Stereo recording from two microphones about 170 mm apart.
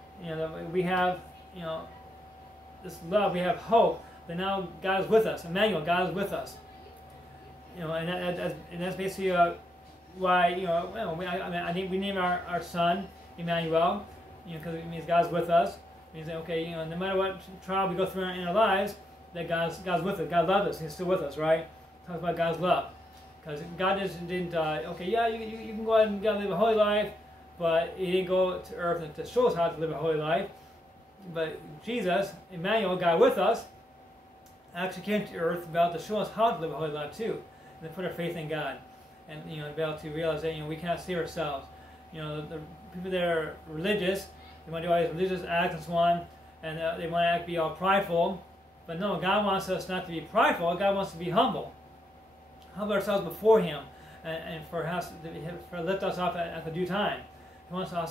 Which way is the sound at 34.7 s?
Centre (ahead or behind).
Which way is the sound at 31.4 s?
Centre (ahead or behind).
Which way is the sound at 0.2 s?
Centre (ahead or behind).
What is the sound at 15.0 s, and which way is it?
Speech, centre (ahead or behind).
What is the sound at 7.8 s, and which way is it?
Speech, centre (ahead or behind).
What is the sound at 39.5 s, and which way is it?
Speech, centre (ahead or behind).